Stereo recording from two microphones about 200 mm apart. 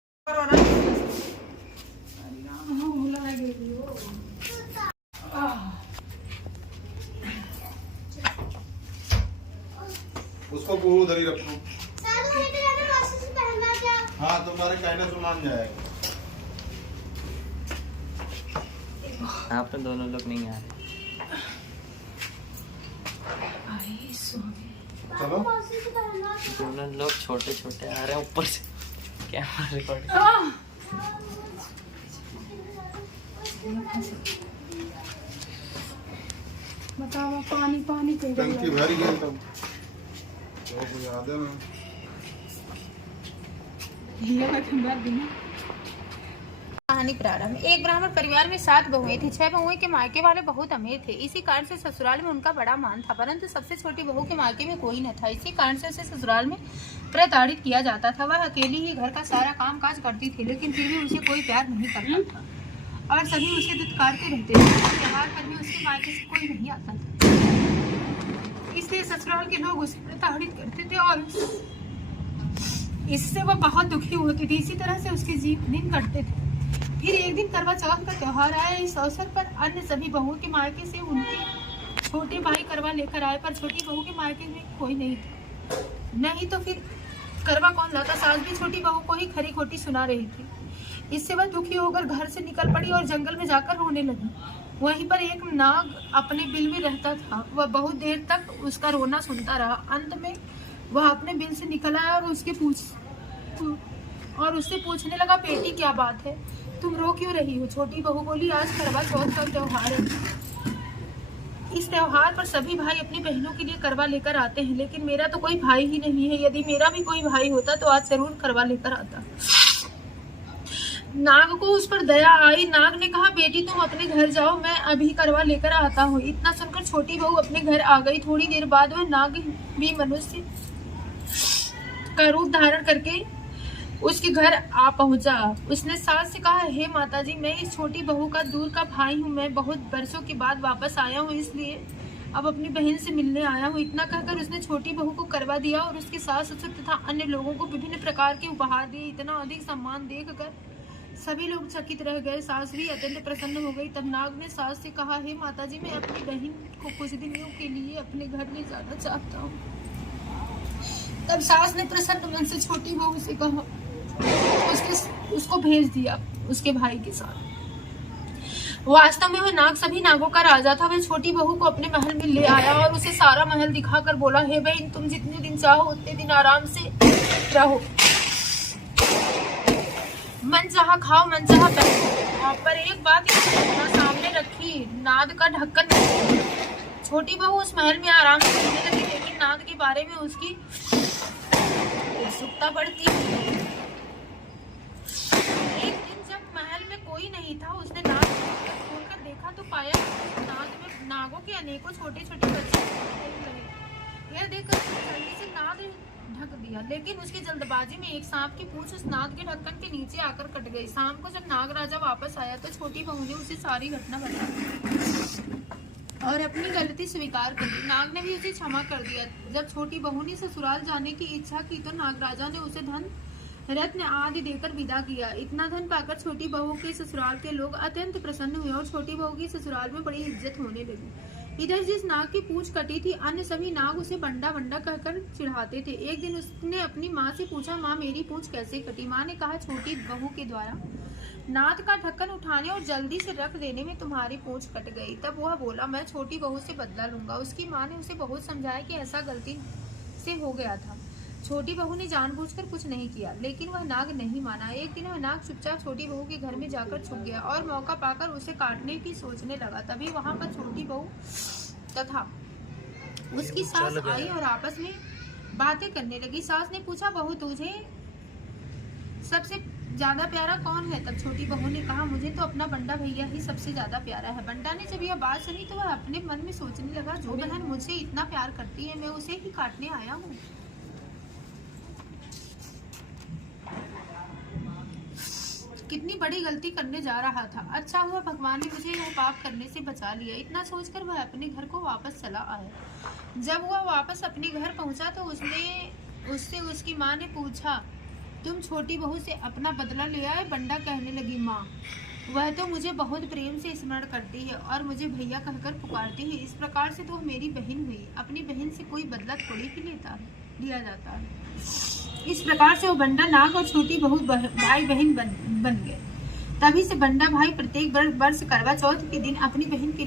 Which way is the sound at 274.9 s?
35° right (ahead or behind).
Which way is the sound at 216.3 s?
15° right (ahead or behind).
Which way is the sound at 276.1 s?
35° right (ahead or behind).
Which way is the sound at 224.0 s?
35° right (ahead or behind).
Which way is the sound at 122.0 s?
5° right (ahead or behind).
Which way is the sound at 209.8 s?
10° right (ahead or behind).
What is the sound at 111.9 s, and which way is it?
A woman's voice, 10° right (ahead or behind).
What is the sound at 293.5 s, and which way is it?
A woman's voice, 15° right (ahead or behind).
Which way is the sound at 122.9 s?
30° right (ahead or behind).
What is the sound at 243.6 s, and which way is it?
A woman's voice, 10° right (ahead or behind).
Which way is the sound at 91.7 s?
15° right (ahead or behind).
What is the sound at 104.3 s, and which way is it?
A woman's voice, 10° right (ahead or behind).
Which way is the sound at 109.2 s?
15° right (ahead or behind).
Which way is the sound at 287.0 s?
15° right (ahead or behind).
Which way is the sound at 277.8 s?
35° right (ahead or behind).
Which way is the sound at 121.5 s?
30° right (ahead or behind).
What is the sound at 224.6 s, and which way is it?
A woman's voice, 10° right (ahead or behind).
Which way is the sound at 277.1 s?
10° right (ahead or behind).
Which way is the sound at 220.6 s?
15° right (ahead or behind).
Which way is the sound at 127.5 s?
30° right (ahead or behind).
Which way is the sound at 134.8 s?
5° right (ahead or behind).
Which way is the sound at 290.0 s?
40° right (ahead or behind).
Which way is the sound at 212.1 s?
35° right (ahead or behind).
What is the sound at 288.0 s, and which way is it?
A woman's voice, 35° right (ahead or behind).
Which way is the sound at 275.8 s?
10° right (ahead or behind).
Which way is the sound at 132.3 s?
30° right (ahead or behind).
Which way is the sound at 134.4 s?
30° right (ahead or behind).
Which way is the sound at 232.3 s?
15° right (ahead or behind).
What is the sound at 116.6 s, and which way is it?
A woman's voice, 5° right (ahead or behind).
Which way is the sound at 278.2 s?
15° right (ahead or behind).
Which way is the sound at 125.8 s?
5° right (ahead or behind).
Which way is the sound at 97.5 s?
10° right (ahead or behind).